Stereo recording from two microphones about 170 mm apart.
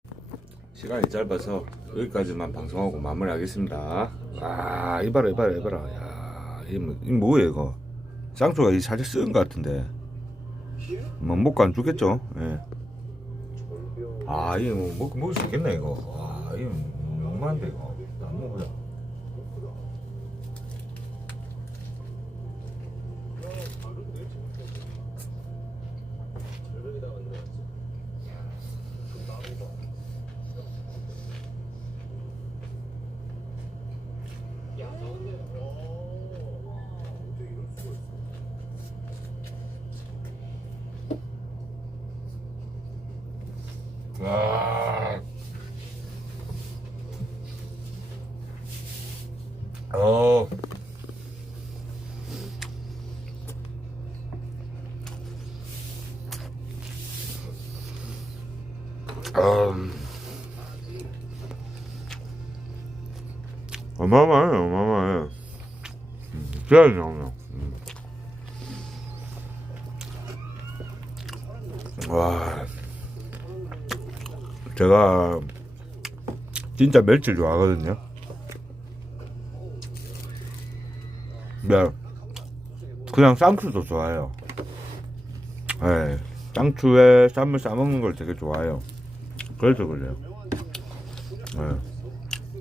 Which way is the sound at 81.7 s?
5° right (ahead or behind).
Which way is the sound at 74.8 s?
5° left (ahead or behind).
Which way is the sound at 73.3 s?
5° right (ahead or behind).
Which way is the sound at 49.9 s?
15° right (ahead or behind).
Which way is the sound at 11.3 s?
Centre (ahead or behind).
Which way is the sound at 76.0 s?
Centre (ahead or behind).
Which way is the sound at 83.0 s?
5° right (ahead or behind).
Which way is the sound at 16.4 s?
10° right (ahead or behind).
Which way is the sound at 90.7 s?
5° left (ahead or behind).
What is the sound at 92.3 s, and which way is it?
Biting, centre (ahead or behind).